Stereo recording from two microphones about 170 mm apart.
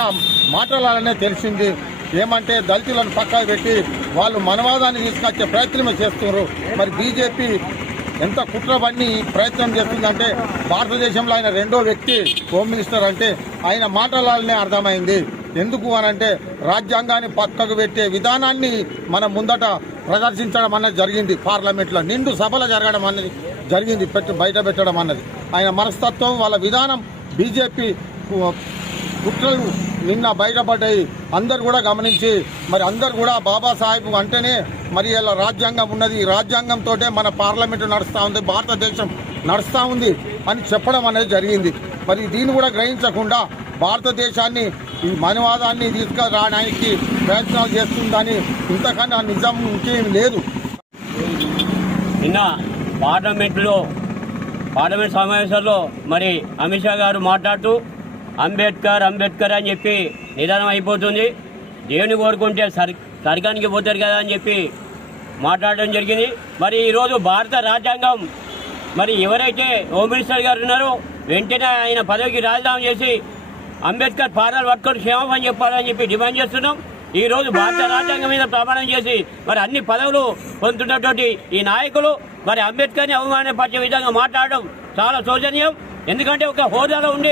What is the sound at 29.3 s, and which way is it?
A man's voice, 30° right (ahead or behind).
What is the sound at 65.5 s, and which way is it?
A man's voice, 30° right (ahead or behind).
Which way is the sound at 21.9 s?
30° right (ahead or behind).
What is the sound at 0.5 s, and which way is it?
A man's voice, 30° right (ahead or behind).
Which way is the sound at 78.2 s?
25° right (ahead or behind).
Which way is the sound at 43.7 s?
25° right (ahead or behind).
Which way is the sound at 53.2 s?
30° right (ahead or behind).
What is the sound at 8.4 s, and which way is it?
A man's voice, 30° right (ahead or behind).